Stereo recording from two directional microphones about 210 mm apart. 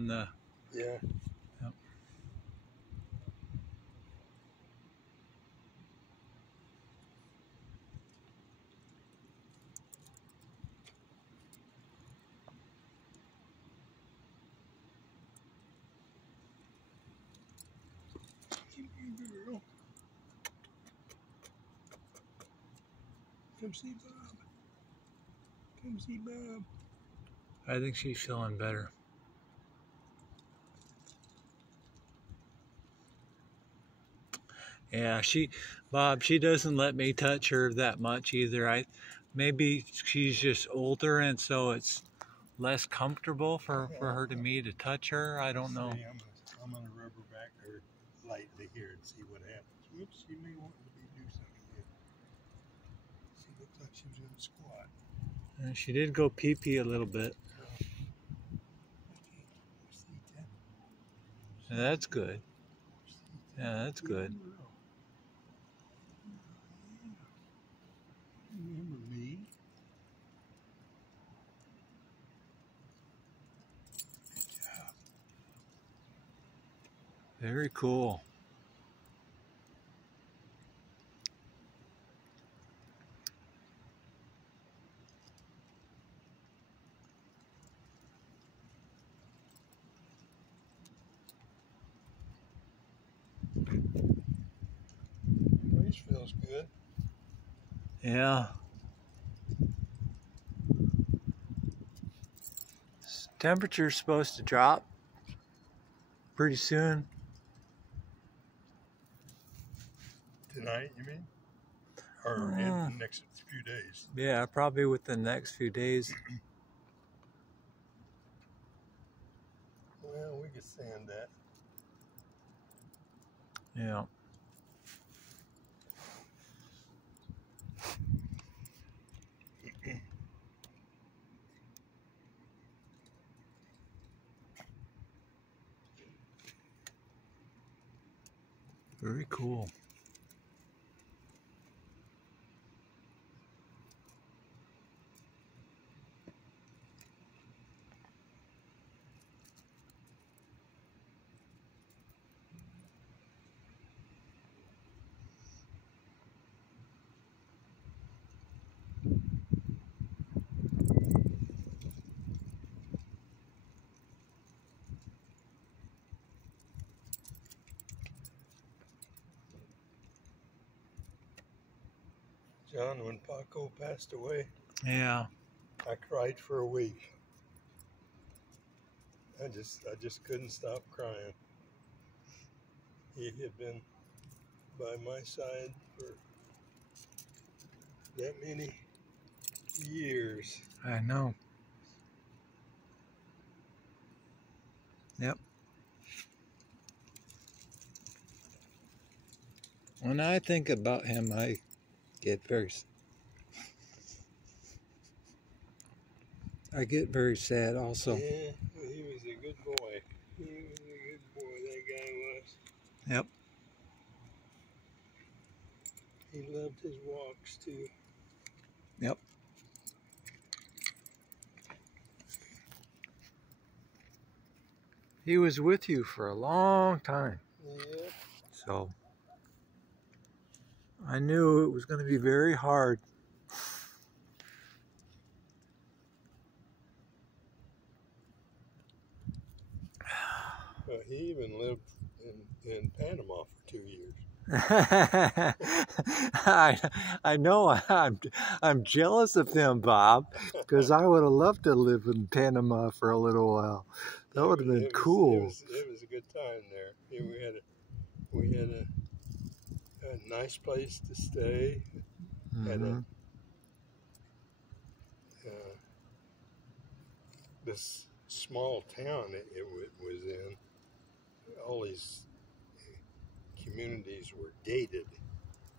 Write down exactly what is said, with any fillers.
there. Yeah. Yep. Come see Bob. Come see Bob. I think she's feeling better. Yeah, she, Bob, she doesn't let me touch her that much either. I, maybe she's just older and so it's less comfortable for, for her to me to touch her. I don't know. I'm, I'm gonna rub her back her lightly here and see what happens. Whoops, she may want to do something here. She looks like she was gonna squat. And she did go pee pee a little bit. Yeah, that's good. Yeah, that's good. Remember me? Good job. Very cool. This feels good. Yeah. Temperature's supposed to drop pretty soon. Tonight, you mean? Or uh, in the next few days? Yeah, probably within the next few days. Well, we could sand that. Yeah. Very cool. John, when Paco passed away, yeah, I cried for a week. I just, I just couldn't stop crying. He had been by my side for that many years. I know. Yep. When I think about him, I get very, I get very sad also. Yeah, he was a good boy. He was a good boy, that guy was. Yep. He loved his walks too. Yep. He was with you for a long time. Yeah. So I knew it was going to be very hard. Well, he even lived in, in Panama for two years. I I know I'm I'm jealous of him, Bob, because I would have loved to live in Panama for a little while. That would have been it was, cool. It was, it was a good time there. Yeah, we had a we had a, a nice place to stay. Mm-hmm. Had a, uh, this small town it, it, it was in. All these communities were gated.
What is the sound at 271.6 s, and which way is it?
Speech, 40° left (ahead or behind).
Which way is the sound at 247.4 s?
20° left (ahead or behind).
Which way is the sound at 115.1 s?
10° left (ahead or behind).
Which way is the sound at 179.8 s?
Centre (ahead or behind).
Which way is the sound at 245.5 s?
15° left (ahead or behind).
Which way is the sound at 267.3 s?
40° left (ahead or behind).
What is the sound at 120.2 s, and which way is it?
Speech, 10° left (ahead or behind).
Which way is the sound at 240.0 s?
Centre (ahead or behind).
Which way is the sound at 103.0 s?
5° left (ahead or behind).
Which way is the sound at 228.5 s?
5° right (ahead or behind).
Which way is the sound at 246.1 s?
Centre (ahead or behind).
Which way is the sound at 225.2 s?
Centre (ahead or behind).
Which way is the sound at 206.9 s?
20° left (ahead or behind).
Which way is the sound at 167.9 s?
35° left (ahead or behind).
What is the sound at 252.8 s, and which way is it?
Speech, 5° right (ahead or behind).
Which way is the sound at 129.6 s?
10° right (ahead or behind).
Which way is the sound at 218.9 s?
30° left (ahead or behind).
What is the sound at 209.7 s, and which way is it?
Boat, 10° right (ahead or behind).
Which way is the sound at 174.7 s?
20° left (ahead or behind).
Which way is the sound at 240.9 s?
35° left (ahead or behind).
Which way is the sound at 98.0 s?
10° left (ahead or behind).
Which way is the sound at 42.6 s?
5° right (ahead or behind).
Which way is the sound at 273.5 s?
40° left (ahead or behind).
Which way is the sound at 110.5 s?
5° left (ahead or behind).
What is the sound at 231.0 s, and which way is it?
Speech, 5° left (ahead or behind).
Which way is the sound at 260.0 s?
40° left (ahead or behind).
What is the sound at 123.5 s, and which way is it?
Typing, 10° left (ahead or behind).